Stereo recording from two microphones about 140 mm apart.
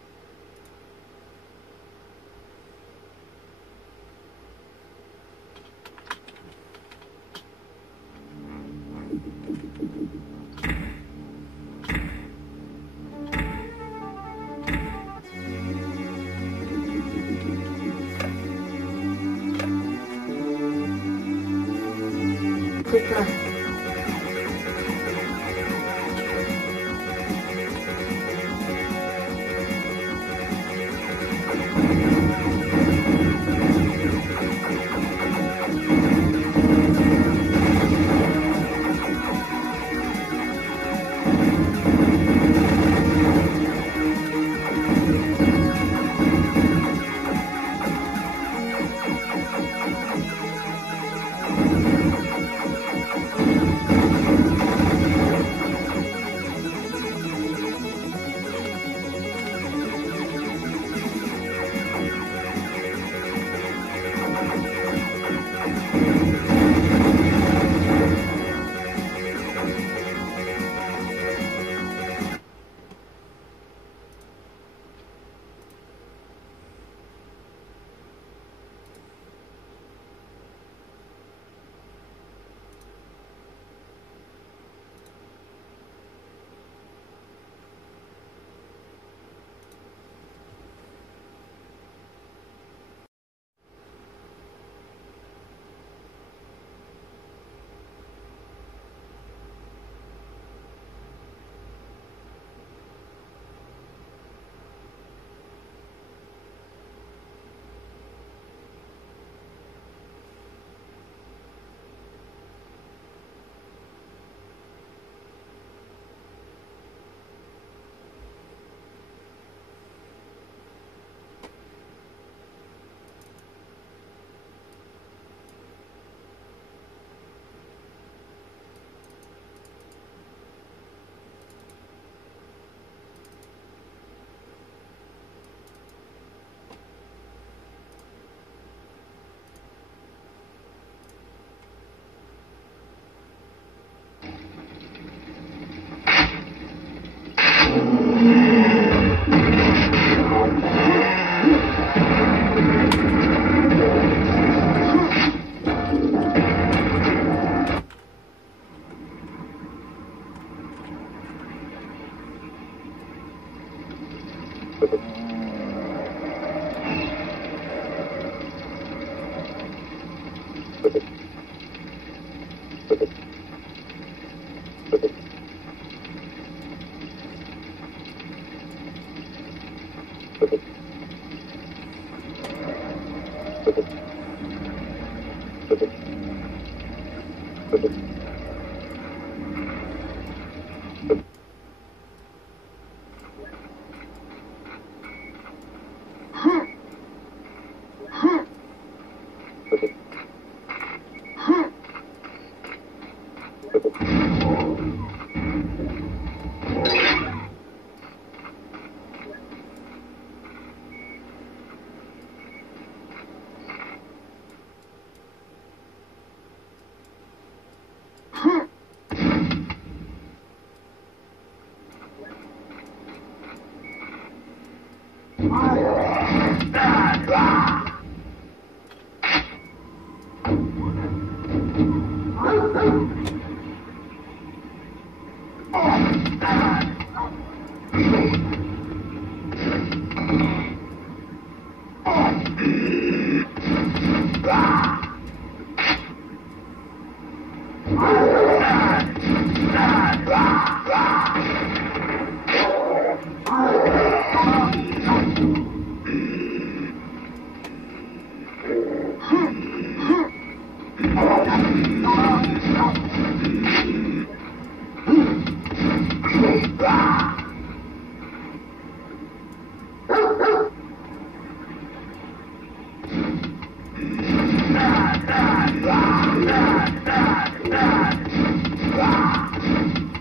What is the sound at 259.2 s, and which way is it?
Music, 20° left (ahead or behind).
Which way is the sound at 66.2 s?
20° left (ahead or behind).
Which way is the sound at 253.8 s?
20° left (ahead or behind).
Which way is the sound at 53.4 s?
20° left (ahead or behind).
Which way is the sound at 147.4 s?
20° left (ahead or behind).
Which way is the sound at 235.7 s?
20° left (ahead or behind).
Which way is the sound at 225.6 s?
20° left (ahead or behind).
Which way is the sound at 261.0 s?
20° left (ahead or behind).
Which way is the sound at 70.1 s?
20° left (ahead or behind).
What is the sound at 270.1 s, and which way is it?
Dog, 20° left (ahead or behind).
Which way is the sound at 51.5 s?
20° left (ahead or behind).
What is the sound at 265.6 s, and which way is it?
Printer, 20° left (ahead or behind).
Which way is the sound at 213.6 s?
20° left (ahead or behind).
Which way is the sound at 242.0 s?
20° left (ahead or behind).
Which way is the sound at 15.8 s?
20° left (ahead or behind).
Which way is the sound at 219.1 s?
20° left (ahead or behind).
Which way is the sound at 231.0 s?
20° left (ahead or behind).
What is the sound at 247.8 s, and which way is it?
Roaring cats, 20° left (ahead or behind).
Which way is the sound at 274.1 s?
20° left (ahead or behind).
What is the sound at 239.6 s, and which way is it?
Printer, 20° left (ahead or behind).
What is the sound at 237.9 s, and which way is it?
Printer, 20° left (ahead or behind).